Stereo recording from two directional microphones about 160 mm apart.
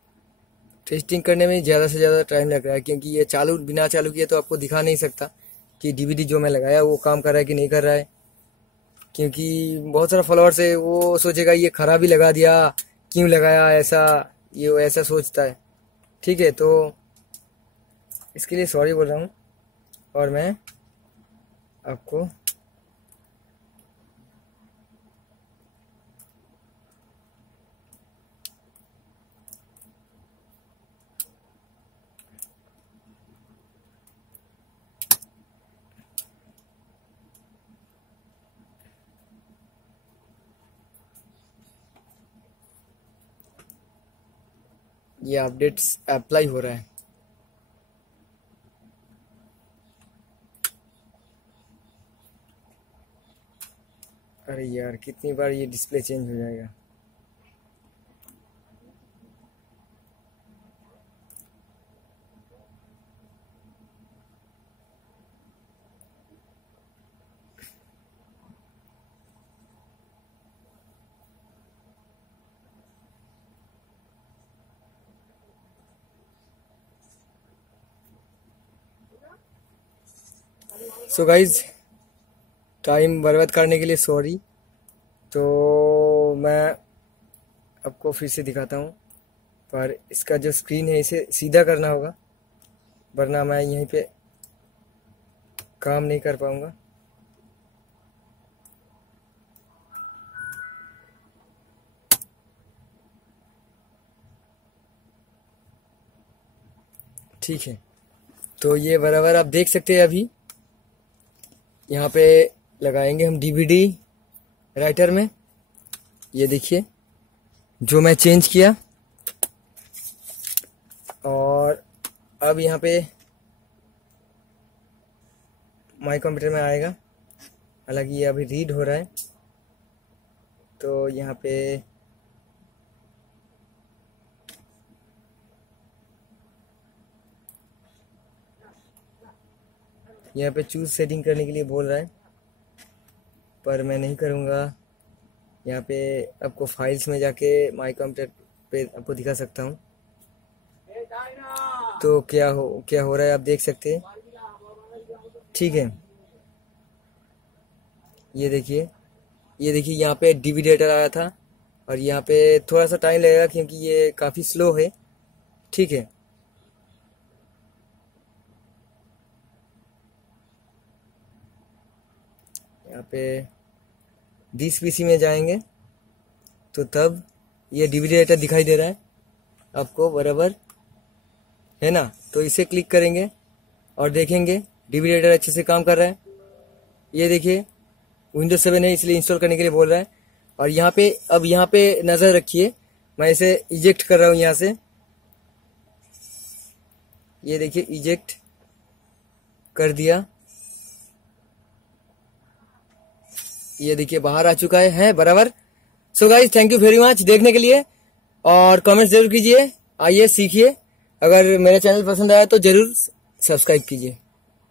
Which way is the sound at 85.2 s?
75° left (ahead or behind).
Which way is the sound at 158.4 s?
75° left (ahead or behind).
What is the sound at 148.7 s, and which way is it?
Speech, 80° left.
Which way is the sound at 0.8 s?
55° left (ahead or behind).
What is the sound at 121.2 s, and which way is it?
Speech, 70° left (ahead or behind).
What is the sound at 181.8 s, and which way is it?
A man's voice, 50° left (ahead or behind).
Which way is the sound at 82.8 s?
50° left (ahead or behind).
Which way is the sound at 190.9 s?
50° left (ahead or behind).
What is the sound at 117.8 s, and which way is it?
Speech, 75° left (ahead or behind).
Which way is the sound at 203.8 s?
55° left (ahead or behind).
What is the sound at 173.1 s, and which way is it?
Speech, 80° left.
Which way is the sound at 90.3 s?
90° left.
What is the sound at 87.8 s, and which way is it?
Speech, 75° left (ahead or behind).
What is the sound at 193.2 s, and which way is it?
Speech, 65° left (ahead or behind).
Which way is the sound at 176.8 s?
70° left (ahead or behind).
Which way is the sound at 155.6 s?
75° left (ahead or behind).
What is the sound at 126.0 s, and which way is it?
Speech, 75° left (ahead or behind).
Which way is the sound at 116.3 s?
55° left (ahead or behind).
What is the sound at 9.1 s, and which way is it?
Speech, 65° left (ahead or behind).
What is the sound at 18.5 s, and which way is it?
Speech, 90° left.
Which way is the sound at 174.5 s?
80° left.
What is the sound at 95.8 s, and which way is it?
Speech, 90° left.